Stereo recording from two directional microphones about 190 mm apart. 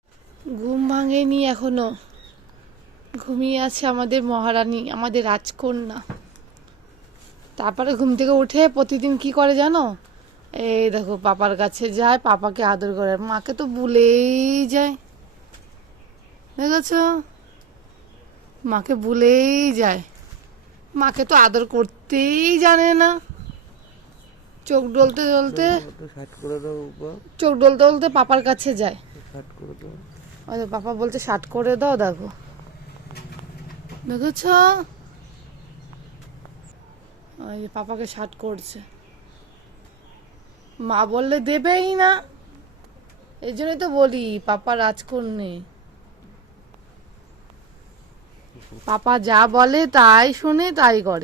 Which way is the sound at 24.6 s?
40° right (ahead or behind).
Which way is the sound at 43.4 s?
25° right (ahead or behind).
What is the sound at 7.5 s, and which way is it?
A woman's voice, 25° right (ahead or behind).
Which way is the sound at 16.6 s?
45° right (ahead or behind).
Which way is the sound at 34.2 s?
50° right (ahead or behind).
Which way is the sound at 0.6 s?
35° right (ahead or behind).